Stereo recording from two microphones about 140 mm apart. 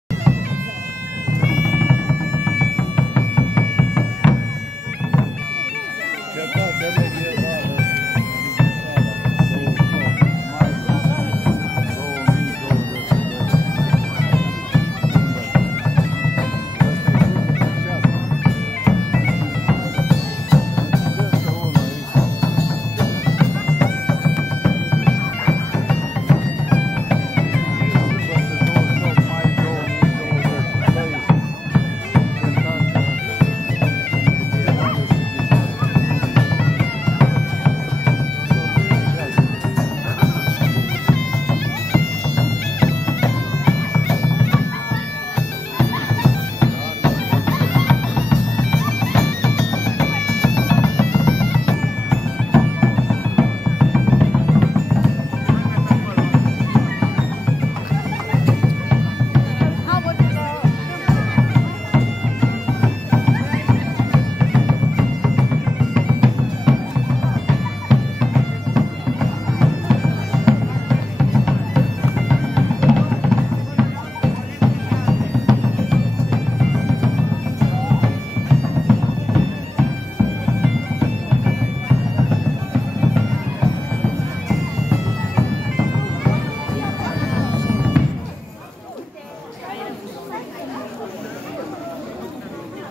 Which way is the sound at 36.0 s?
10° left (ahead or behind).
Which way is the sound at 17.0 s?
25° left (ahead or behind).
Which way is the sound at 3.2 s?
15° left (ahead or behind).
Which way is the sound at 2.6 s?
5° left (ahead or behind).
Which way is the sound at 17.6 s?
10° left (ahead or behind).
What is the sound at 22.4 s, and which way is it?
Music, 25° left (ahead or behind).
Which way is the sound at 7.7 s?
15° right (ahead or behind).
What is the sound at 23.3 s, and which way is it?
Bagpipes, 10° left (ahead or behind).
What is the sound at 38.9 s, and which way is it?
Music, centre (ahead or behind).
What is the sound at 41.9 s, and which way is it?
Bagpipes, 15° left (ahead or behind).